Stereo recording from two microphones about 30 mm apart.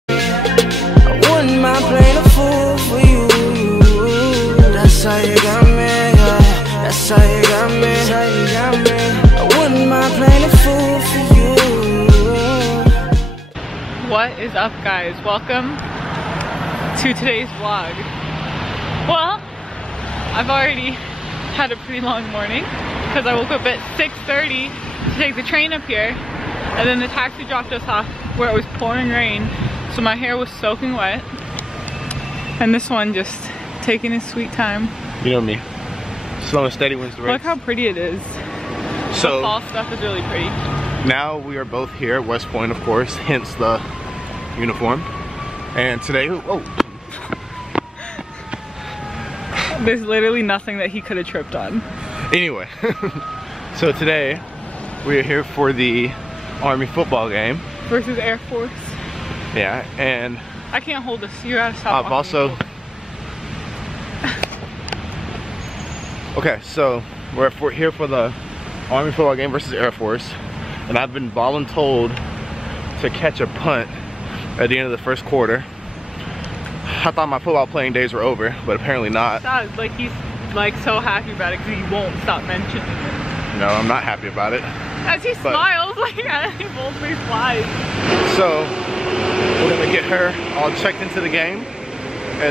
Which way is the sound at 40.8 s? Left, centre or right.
Left.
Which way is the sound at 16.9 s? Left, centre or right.
Left.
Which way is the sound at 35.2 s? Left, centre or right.
Centre.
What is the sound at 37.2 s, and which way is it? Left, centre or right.
Speech, left.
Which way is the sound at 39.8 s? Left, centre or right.
Left.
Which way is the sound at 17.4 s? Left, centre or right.
Centre.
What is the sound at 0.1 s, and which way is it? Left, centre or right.
Music, centre.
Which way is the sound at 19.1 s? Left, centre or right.
Centre.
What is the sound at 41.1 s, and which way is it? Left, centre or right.
Speech, centre.